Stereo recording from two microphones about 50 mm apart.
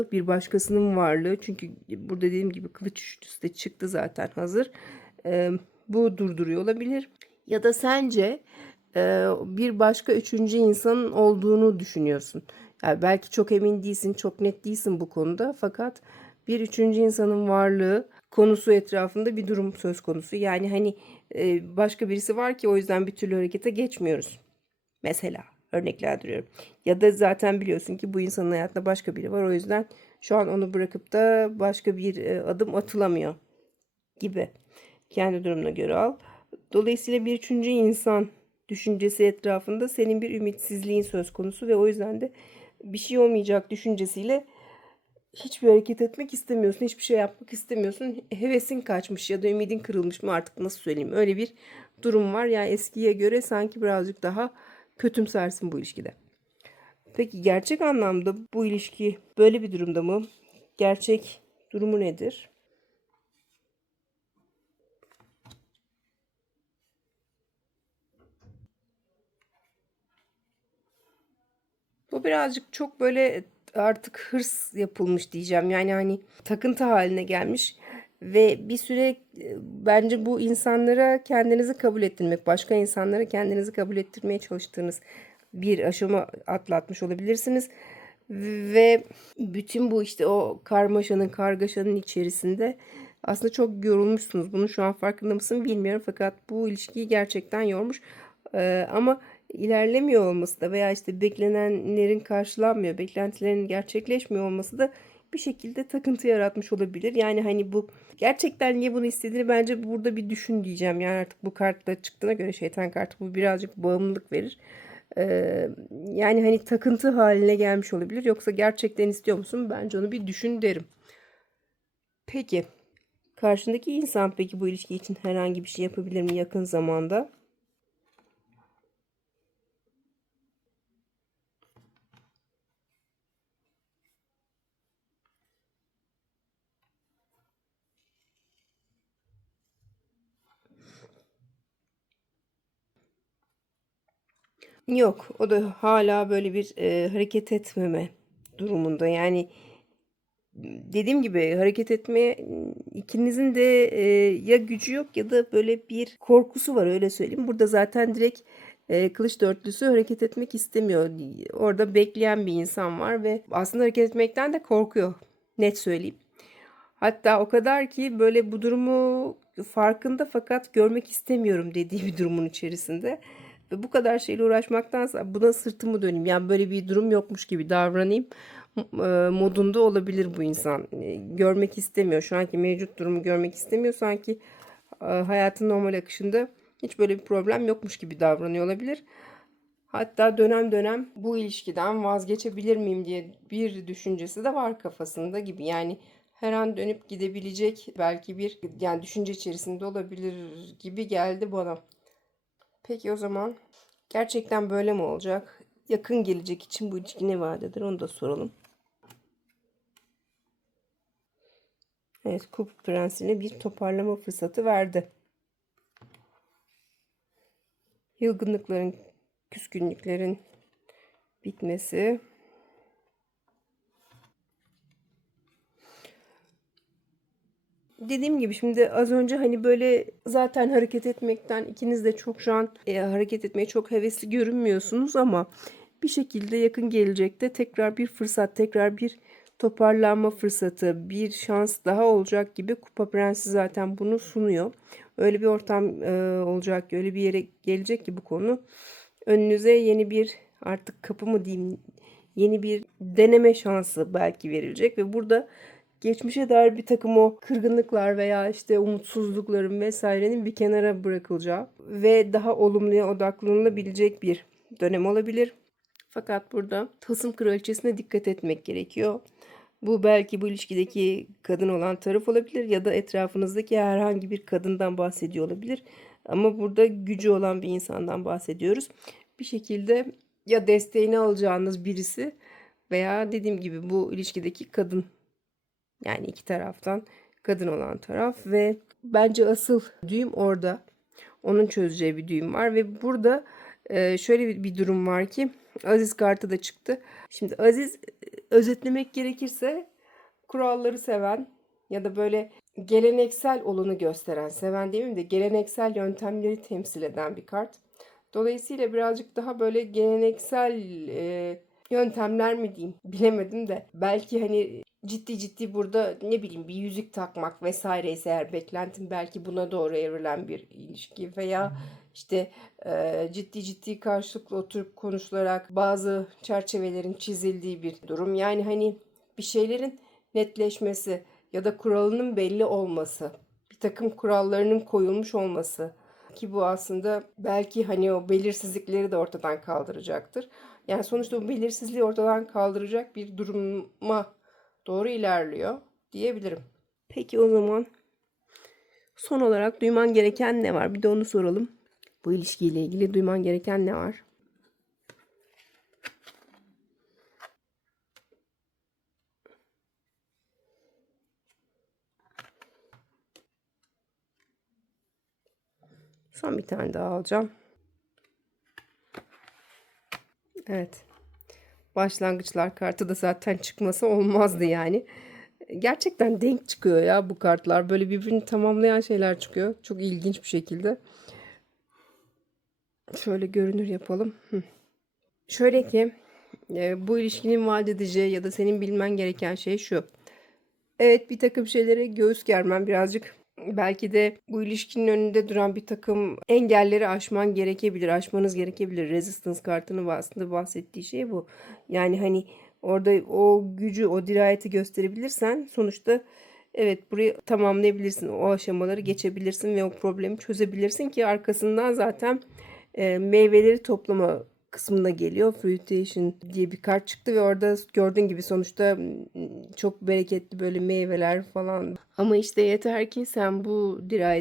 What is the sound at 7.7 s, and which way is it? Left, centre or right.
Speech, right.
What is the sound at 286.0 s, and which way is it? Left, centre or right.
Speech, centre.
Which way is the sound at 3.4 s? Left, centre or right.
Centre.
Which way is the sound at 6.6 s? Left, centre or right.
Right.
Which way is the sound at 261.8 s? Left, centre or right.
Right.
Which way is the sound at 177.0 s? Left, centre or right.
Right.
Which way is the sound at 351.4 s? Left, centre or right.
Left.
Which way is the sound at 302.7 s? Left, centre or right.
Centre.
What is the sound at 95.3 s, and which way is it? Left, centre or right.
Speech, right.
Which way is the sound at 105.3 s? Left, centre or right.
Right.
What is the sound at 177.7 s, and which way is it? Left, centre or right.
Speech, centre.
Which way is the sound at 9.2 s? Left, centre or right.
Right.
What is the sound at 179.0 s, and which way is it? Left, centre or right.
Speech, right.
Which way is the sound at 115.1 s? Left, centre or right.
Right.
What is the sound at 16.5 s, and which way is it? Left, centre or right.
Speech, right.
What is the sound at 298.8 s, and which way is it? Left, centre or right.
Speech, centre.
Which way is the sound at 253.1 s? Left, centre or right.
Right.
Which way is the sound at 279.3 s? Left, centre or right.
Right.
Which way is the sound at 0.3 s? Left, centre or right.
Left.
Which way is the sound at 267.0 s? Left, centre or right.
Centre.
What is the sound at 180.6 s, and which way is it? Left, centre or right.
Speech, right.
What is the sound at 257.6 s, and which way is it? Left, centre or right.
Speech, right.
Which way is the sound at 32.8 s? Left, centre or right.
Right.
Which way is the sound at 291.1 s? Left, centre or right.
Right.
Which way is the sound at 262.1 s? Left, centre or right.
Right.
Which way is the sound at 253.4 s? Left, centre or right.
Right.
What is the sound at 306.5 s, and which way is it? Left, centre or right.
Speech, left.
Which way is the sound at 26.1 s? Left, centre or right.
Right.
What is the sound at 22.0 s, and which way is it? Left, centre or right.
Speech, centre.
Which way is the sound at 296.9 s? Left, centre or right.
Right.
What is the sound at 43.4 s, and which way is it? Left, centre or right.
Speech, centre.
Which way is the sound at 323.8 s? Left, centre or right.
Centre.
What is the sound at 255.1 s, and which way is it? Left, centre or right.
Speech, right.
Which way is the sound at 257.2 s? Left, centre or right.
Right.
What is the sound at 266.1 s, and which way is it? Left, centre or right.
Speech, left.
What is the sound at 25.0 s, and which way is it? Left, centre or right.
Speech, centre.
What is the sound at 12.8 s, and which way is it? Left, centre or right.
A woman's voice, right.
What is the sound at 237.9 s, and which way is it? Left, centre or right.
Speech, right.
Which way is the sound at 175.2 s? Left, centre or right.
Right.